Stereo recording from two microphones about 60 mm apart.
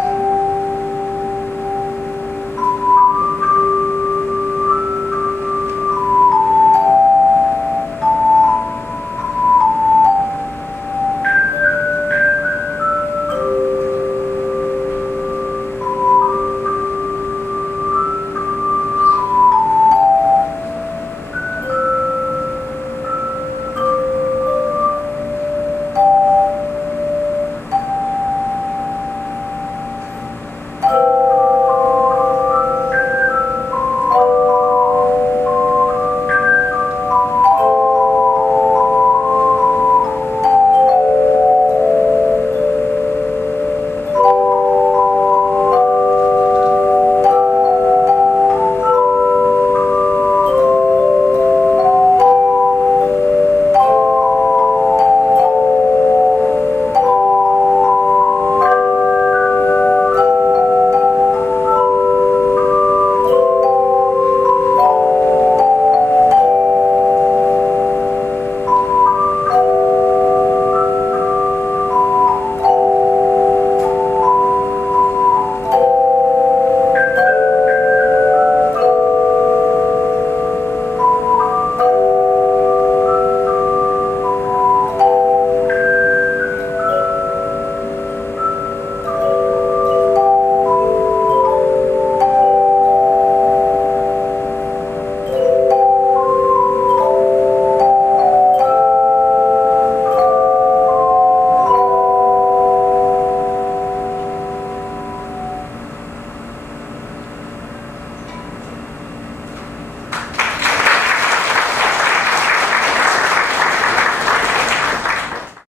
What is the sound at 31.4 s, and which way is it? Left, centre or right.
Music, centre.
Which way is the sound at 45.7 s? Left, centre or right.
Centre.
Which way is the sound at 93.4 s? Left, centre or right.
Left.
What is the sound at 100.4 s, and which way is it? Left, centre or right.
Music, centre.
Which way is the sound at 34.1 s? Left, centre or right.
Centre.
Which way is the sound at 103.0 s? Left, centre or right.
Left.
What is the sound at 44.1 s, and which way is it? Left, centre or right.
Music, centre.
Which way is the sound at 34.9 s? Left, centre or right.
Centre.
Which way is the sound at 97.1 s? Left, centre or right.
Left.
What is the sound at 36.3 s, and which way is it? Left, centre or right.
Music, centre.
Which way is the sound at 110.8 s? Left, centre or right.
Right.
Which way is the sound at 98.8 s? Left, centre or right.
Centre.